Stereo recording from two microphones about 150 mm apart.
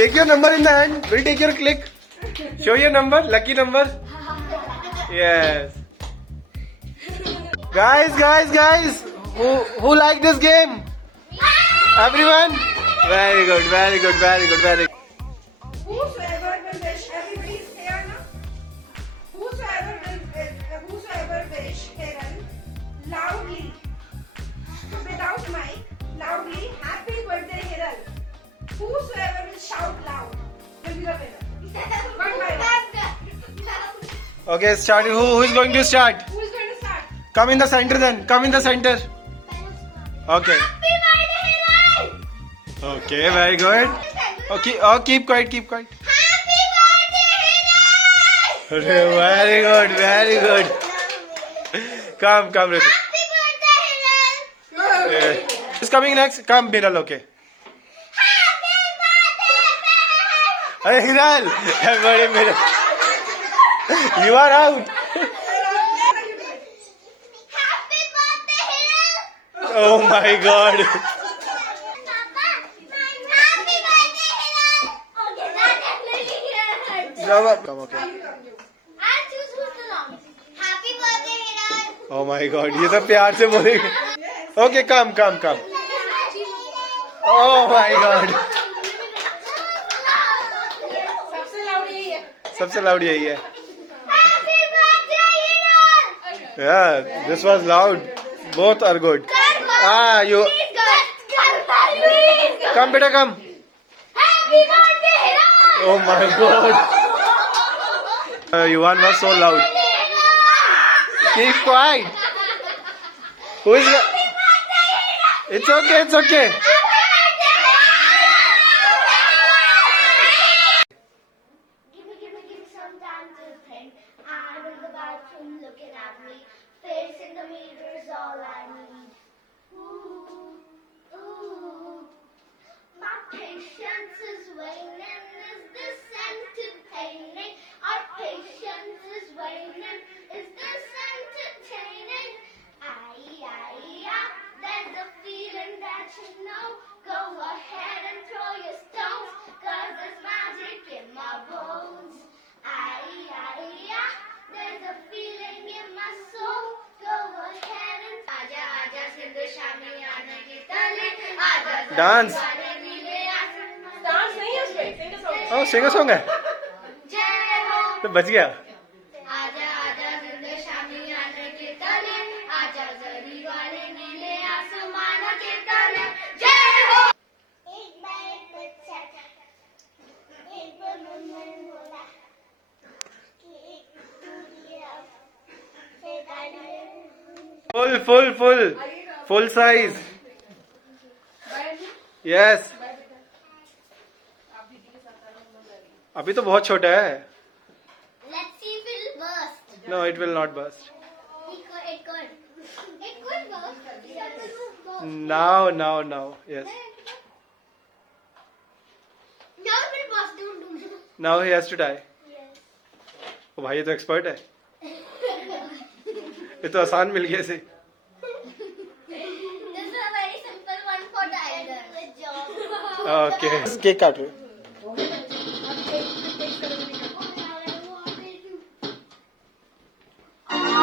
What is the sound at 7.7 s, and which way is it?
Speech, 20° left (ahead or behind).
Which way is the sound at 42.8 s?
Centre (ahead or behind).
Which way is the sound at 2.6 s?
15° left (ahead or behind).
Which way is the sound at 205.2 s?
5° left (ahead or behind).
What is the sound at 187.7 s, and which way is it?
A man's voice, 10° left (ahead or behind).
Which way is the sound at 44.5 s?
5° left (ahead or behind).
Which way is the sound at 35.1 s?
5° left (ahead or behind).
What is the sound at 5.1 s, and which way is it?
Speech, 10° left (ahead or behind).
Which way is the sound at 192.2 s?
5° left (ahead or behind).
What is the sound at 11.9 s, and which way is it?
Speech, 10° left (ahead or behind).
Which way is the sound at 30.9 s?
Centre (ahead or behind).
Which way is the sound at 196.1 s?
5° left (ahead or behind).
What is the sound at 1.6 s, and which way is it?
Speech, 5° left (ahead or behind).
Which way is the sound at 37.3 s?
20° left (ahead or behind).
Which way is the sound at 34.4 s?
20° left (ahead or behind).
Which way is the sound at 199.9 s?
5° left (ahead or behind).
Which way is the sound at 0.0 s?
20° left (ahead or behind).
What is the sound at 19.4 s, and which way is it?
Music, centre (ahead or behind).